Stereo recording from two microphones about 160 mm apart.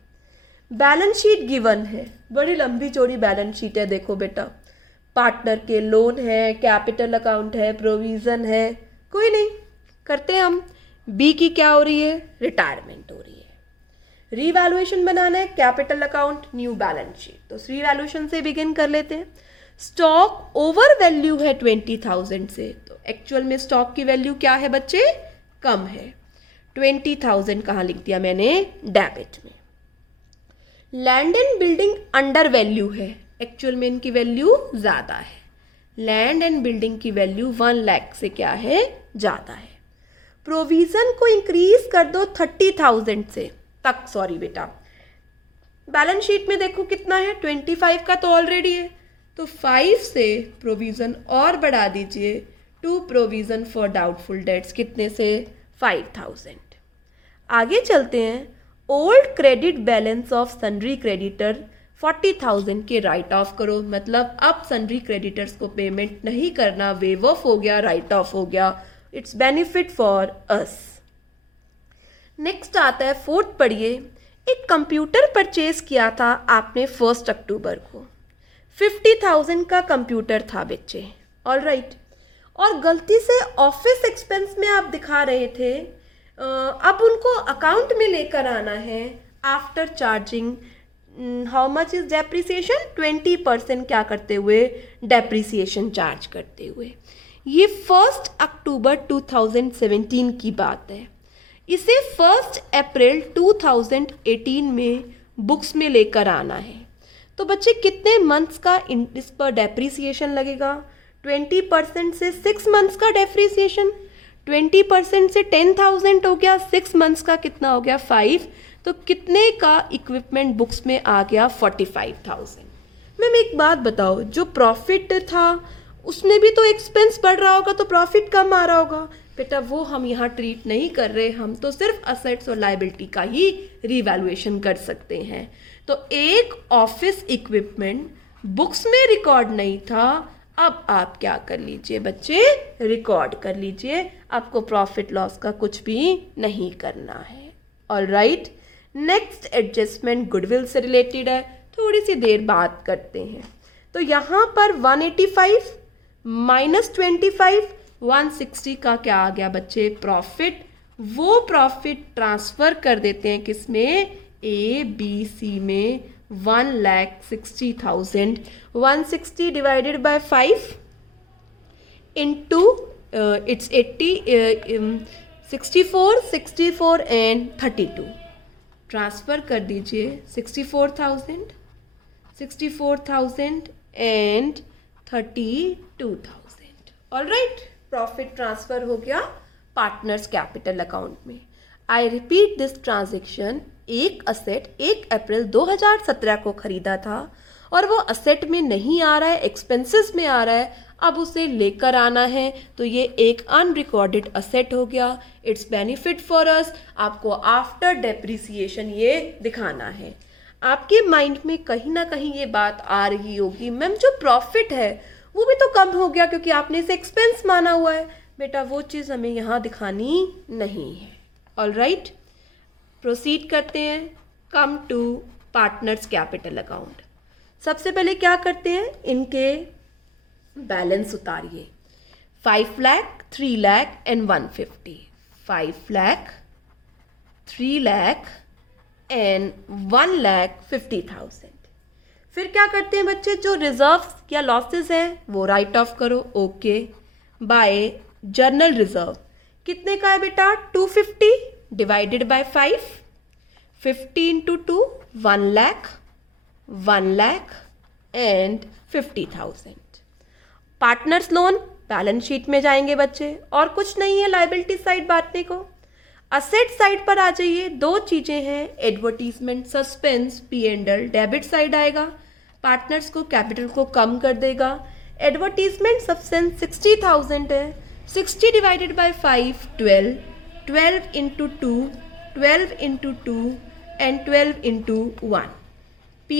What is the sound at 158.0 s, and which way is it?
A woman's voice, 65° left (ahead or behind).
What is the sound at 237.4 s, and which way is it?
A woman's voice, 60° left (ahead or behind).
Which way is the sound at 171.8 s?
35° left (ahead or behind).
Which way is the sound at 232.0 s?
45° left (ahead or behind).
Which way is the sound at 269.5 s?
40° left (ahead or behind).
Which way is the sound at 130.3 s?
65° left (ahead or behind).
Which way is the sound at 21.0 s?
25° left (ahead or behind).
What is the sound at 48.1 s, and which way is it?
A woman's voice, 50° left (ahead or behind).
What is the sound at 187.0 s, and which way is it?
A woman's voice, 35° left (ahead or behind).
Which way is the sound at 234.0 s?
55° left (ahead or behind).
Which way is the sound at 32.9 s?
55° left (ahead or behind).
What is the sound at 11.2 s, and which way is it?
A woman's voice, 35° left (ahead or behind).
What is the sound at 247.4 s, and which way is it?
A woman's voice, 45° left (ahead or behind).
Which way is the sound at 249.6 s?
10° right (ahead or behind).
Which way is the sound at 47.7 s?
25° left (ahead or behind).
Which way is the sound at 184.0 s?
50° left (ahead or behind).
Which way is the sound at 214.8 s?
15° left (ahead or behind).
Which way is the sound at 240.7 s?
25° left (ahead or behind).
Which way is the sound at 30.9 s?
30° right (ahead or behind).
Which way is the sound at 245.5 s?
30° left (ahead or behind).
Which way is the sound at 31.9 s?
5° right (ahead or behind).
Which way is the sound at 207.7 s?
15° left (ahead or behind).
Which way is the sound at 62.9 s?
50° left (ahead or behind).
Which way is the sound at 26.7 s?
55° left (ahead or behind).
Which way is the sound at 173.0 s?
45° left (ahead or behind).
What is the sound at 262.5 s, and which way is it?
A woman's voice, centre (ahead or behind).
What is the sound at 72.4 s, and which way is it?
A woman's voice, 15° right (ahead or behind).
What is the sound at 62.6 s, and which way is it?
A woman's voice, 35° left (ahead or behind).